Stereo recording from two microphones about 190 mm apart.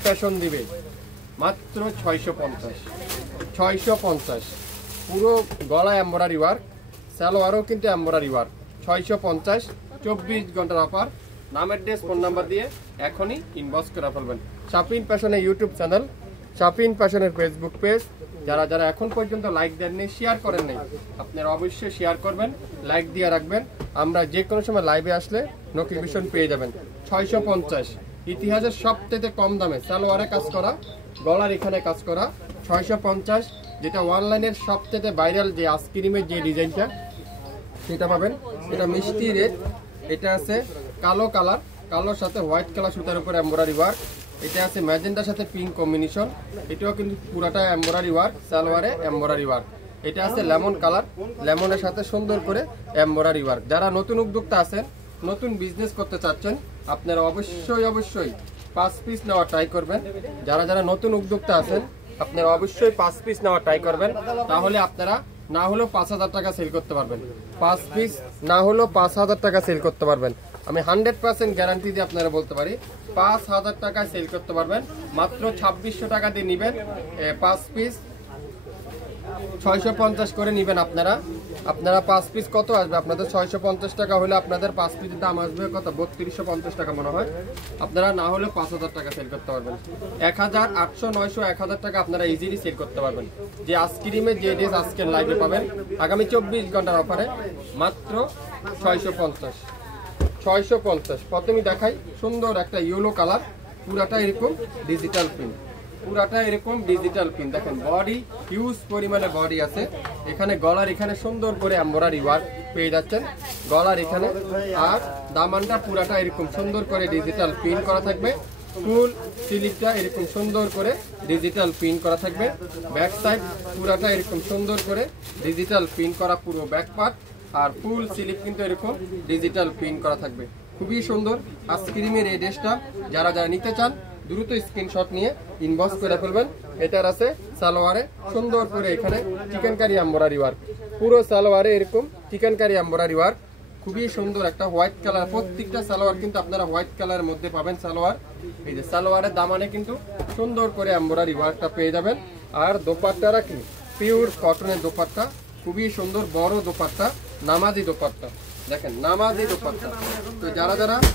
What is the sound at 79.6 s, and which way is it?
Speech, 25° right (ahead or behind).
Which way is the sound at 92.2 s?
25° right (ahead or behind).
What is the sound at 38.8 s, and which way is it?
Speech, 20° right (ahead or behind).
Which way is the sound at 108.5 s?
20° right (ahead or behind).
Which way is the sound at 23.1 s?
20° right (ahead or behind).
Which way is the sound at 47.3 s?
25° right (ahead or behind).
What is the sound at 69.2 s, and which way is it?
Speech, 15° right (ahead or behind).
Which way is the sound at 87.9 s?
25° right (ahead or behind).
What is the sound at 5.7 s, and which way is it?
Speech, 25° right (ahead or behind).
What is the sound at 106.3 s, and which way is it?
A man's voice, 25° right (ahead or behind).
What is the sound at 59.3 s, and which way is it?
A man's voice, 25° right (ahead or behind).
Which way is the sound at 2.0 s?
25° right (ahead or behind).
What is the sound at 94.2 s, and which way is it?
A man's voice, 25° right (ahead or behind).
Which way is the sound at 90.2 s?
25° right (ahead or behind).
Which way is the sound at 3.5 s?
25° right (ahead or behind).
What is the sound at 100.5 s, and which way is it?
A man's voice, 20° right (ahead or behind).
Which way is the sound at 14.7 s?
25° right (ahead or behind).